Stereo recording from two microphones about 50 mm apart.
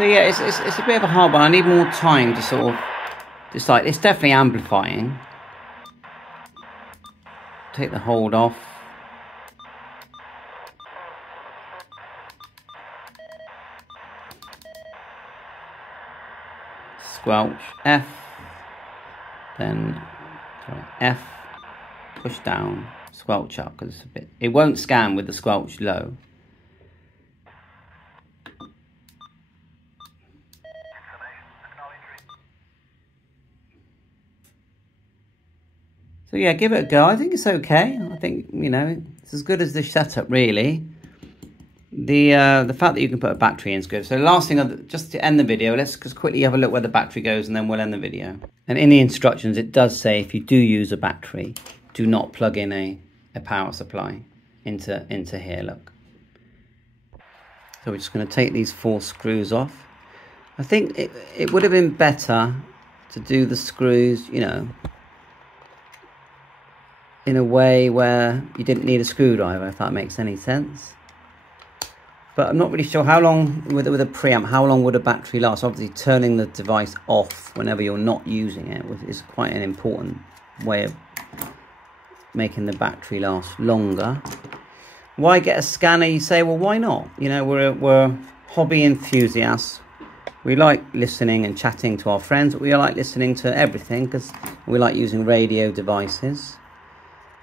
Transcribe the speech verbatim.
So yeah, it's, it's, it's a bit of a hard one. I need more time to sort of decide. It's definitely amplifying. Take the hold off. Squelch F. Then sorry, F. Push down. Squelch up because it's a bit. It won't scan with the squelch low. So yeah, give it a go. I think it's okay. I think, you know, it's as good as this setup, really. The uh, the fact that you can put a battery in is good. So last thing, just to end the video, let's just quickly have a look where the battery goes and then we'll end the video. And in the instructions, it does say if you do use a battery, do not plug in a, a power supply into, into here, look. So we're just going to take these four screws off. I think it, it would have been better to do the screws, you know, in a way where you didn't need a screwdriver, if that makes any sense. But I'm not really sure how long, with, with a preamp, how long would a battery last? Obviously, turning the device off whenever you're not using it is quite an important way of making the battery last longer. Why get a scanner? You say, well, why not? You know, we're, we're hobby enthusiasts. We like listening and chatting to our friends, but we like listening to everything because we like using radio devices.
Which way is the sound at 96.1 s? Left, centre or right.
Right.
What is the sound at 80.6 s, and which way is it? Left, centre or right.
Chopping, right.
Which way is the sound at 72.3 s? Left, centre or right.
Right.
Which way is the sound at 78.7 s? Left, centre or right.
Right.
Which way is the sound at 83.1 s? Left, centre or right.
Right.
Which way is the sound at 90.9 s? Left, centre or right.
Right.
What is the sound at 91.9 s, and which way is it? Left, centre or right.
Speech, right.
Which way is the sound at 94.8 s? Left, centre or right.
Right.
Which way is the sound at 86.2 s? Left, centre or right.
Centre.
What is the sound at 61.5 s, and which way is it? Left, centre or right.
Speech, right.